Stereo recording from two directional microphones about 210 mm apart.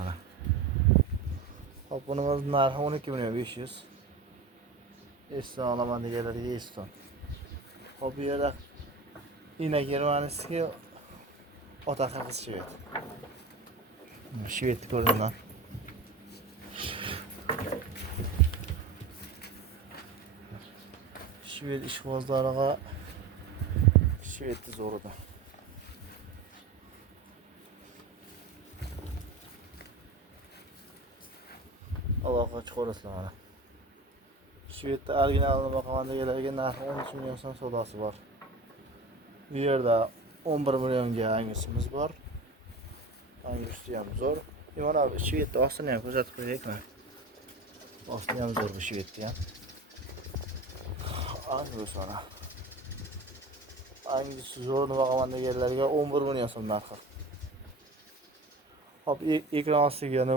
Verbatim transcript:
Topunumuz narxı on iki milyon beş yüz. Eston alaman diğerleri Eston. O bir yere yine Germanisi otak kız Şivet. Şivet görünüyor. Şivet işbozlarına Şivet'ti zoru da. Allah'a çıkarısın bana. Şivet'te orijinalına bakamanda gelirken narxı on üç milyon son sodası var. Bu yerde on bir milyonga hangisimiz var. Hangisi ham zor. İman abi Şivet'te ostini ham ko'rsatib qo'yaylikmi? Ostini ham zor bu Şivet'te ham. Angu sonra. Hangisi zorunu bakamanda gelirken on bir milyon son narxı. Hop ekran ostiga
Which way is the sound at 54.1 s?
25° right (ahead or behind).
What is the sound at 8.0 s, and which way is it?
Speech, 30° right (ahead or behind).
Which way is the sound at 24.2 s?
40° right (ahead or behind).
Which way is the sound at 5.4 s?
20° right (ahead or behind).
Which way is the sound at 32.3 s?
20° right (ahead or behind).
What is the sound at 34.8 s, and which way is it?
Speech, 25° right (ahead or behind).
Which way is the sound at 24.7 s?
40° right (ahead or behind).